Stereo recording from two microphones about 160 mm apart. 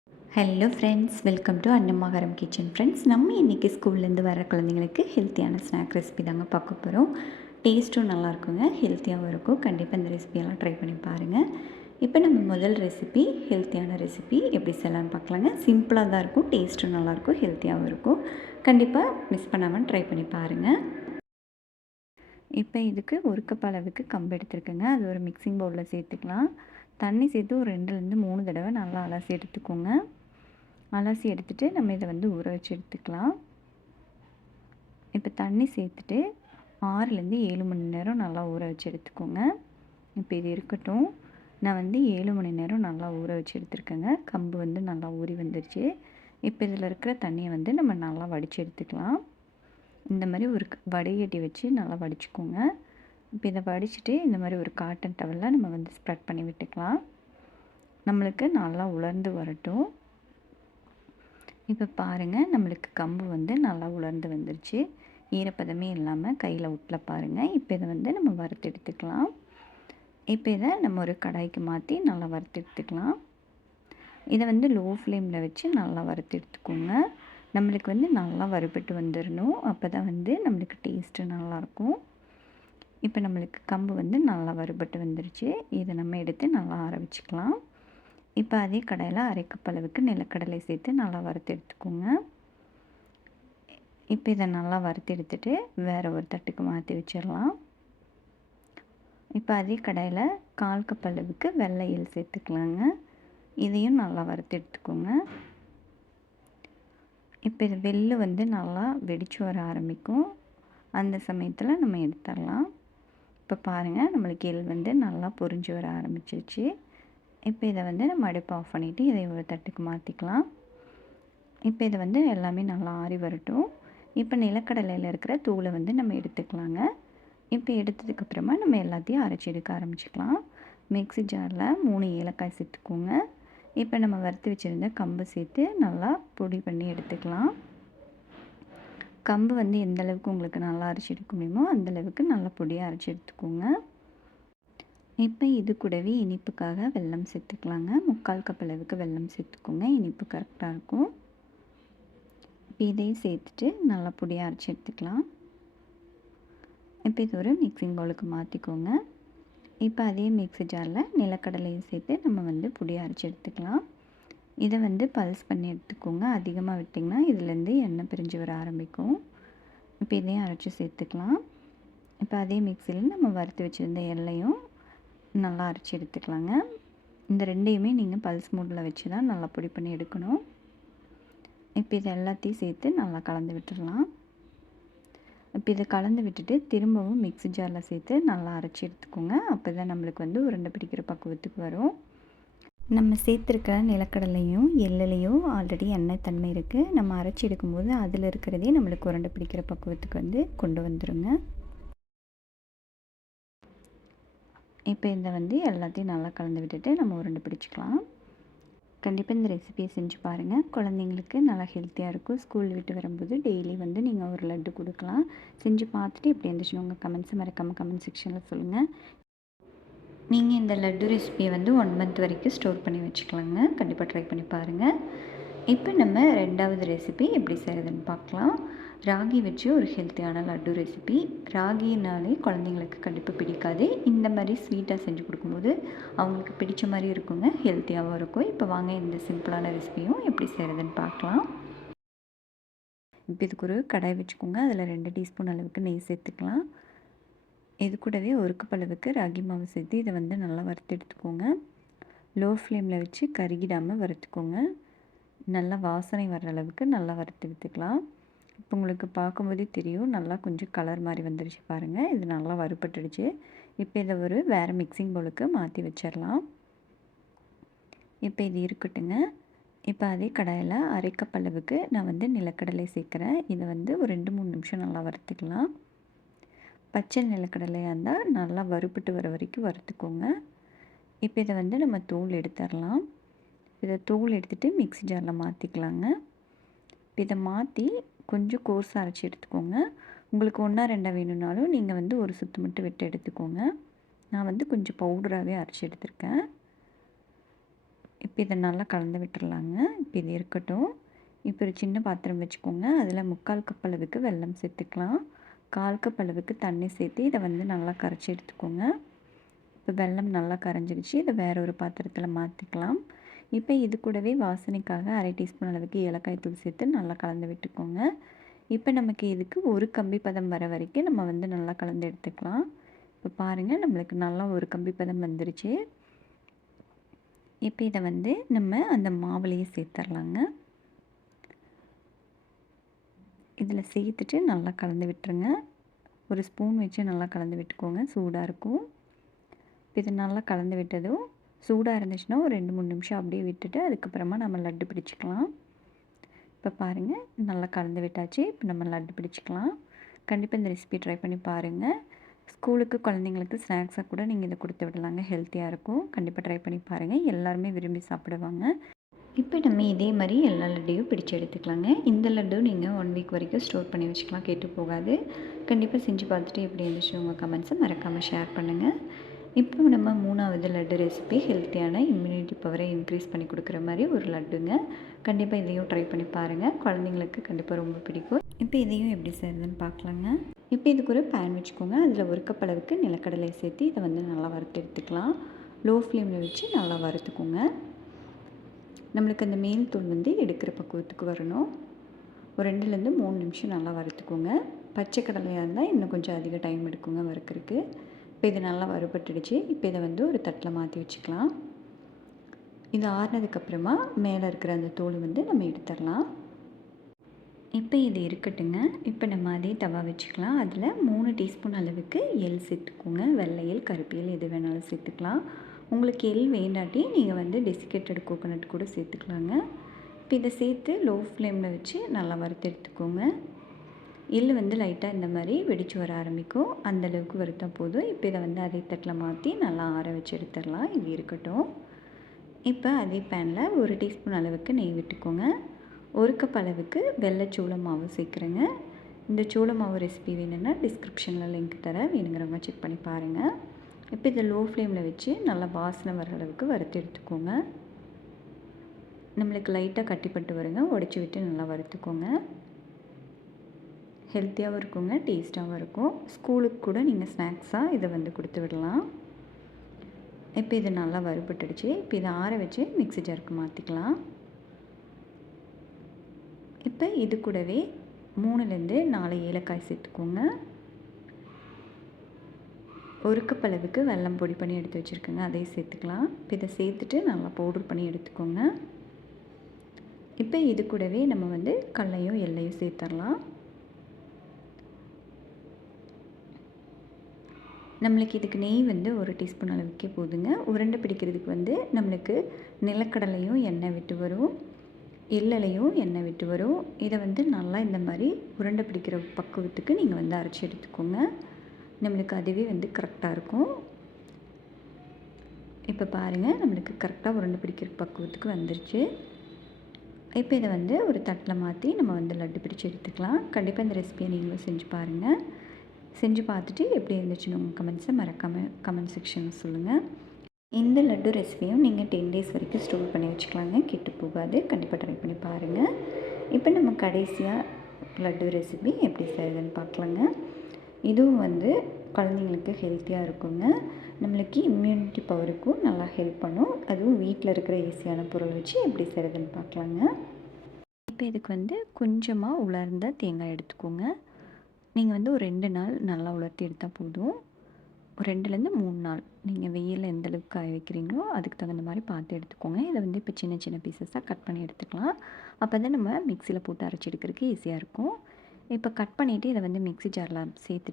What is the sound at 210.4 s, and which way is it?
Speech, 20° left (ahead or behind).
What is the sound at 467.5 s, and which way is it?
A woman's voice, 25° left (ahead or behind).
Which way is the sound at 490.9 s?
25° left (ahead or behind).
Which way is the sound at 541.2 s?
30° left (ahead or behind).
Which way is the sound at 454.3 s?
25° left (ahead or behind).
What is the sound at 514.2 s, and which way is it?
A woman's voice, 25° left (ahead or behind).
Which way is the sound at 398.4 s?
35° left (ahead or behind).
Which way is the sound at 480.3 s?
25° left (ahead or behind).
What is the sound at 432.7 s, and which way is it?
A woman's voice, 30° left (ahead or behind).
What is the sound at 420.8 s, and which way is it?
A woman's voice, 30° left (ahead or behind).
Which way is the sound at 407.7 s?
30° left (ahead or behind).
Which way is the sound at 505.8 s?
25° left (ahead or behind).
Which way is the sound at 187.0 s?
15° left (ahead or behind).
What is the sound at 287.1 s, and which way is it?
A woman's voice, 30° left (ahead or behind).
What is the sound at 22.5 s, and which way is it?
A woman's voice, 20° left (ahead or behind).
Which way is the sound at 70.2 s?
25° left (ahead or behind).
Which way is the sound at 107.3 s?
20° left (ahead or behind).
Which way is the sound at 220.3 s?
25° left (ahead or behind).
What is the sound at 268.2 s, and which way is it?
A woman's voice, 35° left (ahead or behind).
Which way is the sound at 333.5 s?
30° left (ahead or behind).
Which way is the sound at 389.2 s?
35° left (ahead or behind).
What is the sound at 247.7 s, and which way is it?
A woman's voice, 30° left (ahead or behind).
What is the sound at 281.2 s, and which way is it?
Speech, 30° left (ahead or behind).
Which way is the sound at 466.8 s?
25° left (ahead or behind).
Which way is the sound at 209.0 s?
25° left (ahead or behind).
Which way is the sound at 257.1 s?
30° left (ahead or behind).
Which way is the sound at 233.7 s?
25° left (ahead or behind).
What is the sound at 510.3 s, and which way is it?
A woman's voice, 25° left (ahead or behind).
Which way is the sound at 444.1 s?
30° left (ahead or behind).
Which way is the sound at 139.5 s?
20° left (ahead or behind).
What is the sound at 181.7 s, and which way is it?
Speech, 20° left (ahead or behind).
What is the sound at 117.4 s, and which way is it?
A woman's voice, 15° left (ahead or behind).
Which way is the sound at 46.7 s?
20° left (ahead or behind).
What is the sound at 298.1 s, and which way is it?
A woman's voice, 30° left (ahead or behind).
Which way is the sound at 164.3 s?
20° left (ahead or behind).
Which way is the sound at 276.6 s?
35° left (ahead or behind).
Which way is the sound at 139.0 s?
20° left (ahead or behind).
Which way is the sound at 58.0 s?
20° left (ahead or behind).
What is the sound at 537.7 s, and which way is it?
A woman's voice, 30° left (ahead or behind).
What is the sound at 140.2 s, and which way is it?
A woman's voice, 20° left (ahead or behind).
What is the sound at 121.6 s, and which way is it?
A woman's voice, 20° left (ahead or behind).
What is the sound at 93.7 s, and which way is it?
Speech, 20° left (ahead or behind).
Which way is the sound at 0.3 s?
45° left (ahead or behind).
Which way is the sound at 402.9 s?
35° left (ahead or behind).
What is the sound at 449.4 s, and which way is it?
A woman's voice, 25° left (ahead or behind).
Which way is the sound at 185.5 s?
20° left (ahead or behind).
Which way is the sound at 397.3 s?
35° left (ahead or behind).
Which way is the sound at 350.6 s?
30° left (ahead or behind).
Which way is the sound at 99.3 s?
20° left (ahead or behind).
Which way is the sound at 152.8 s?
20° left (ahead or behind).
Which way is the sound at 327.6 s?
30° left (ahead or behind).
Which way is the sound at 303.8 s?
25° left (ahead or behind).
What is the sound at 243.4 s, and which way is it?
A woman's voice, 30° left (ahead or behind).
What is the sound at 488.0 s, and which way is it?
A woman's voice, 25° left (ahead or behind).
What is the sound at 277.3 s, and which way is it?
A woman's voice, 35° left (ahead or behind).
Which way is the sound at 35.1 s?
20° left (ahead or behind).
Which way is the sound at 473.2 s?
25° left (ahead or behind).